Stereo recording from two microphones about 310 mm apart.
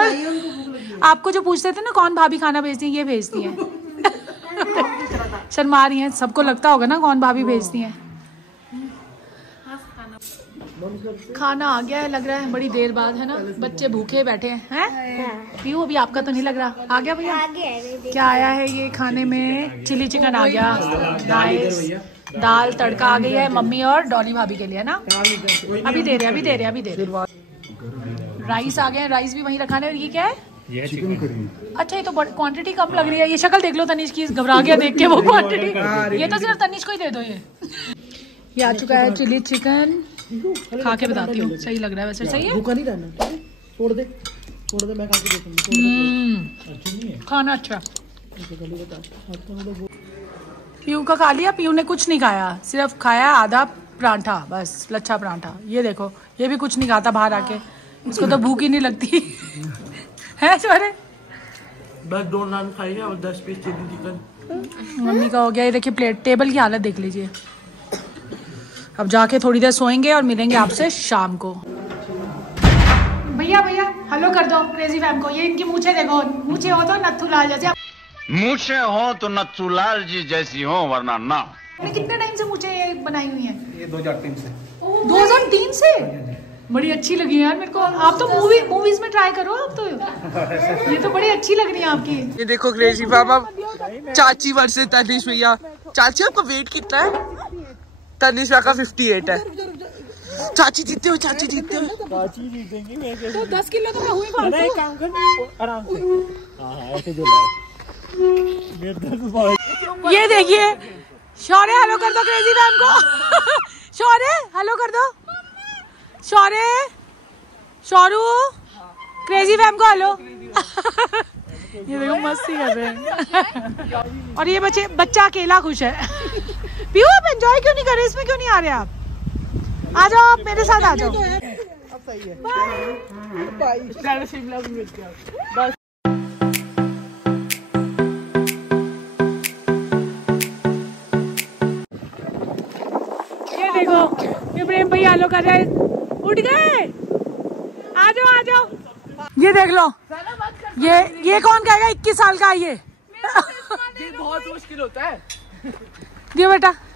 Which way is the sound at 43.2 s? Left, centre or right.
Centre.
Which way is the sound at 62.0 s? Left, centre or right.
Centre.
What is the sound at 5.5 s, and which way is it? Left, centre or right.
Speech, centre.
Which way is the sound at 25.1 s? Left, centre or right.
Right.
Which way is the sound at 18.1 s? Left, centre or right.
Centre.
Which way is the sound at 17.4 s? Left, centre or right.
Right.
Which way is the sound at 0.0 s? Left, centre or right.
Centre.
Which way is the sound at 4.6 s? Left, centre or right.
Centre.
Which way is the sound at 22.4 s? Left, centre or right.
Centre.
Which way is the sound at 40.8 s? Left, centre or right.
Centre.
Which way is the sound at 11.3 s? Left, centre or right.
Centre.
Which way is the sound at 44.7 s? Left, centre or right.
Centre.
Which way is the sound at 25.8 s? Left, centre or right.
Centre.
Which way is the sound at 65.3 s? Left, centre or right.
Centre.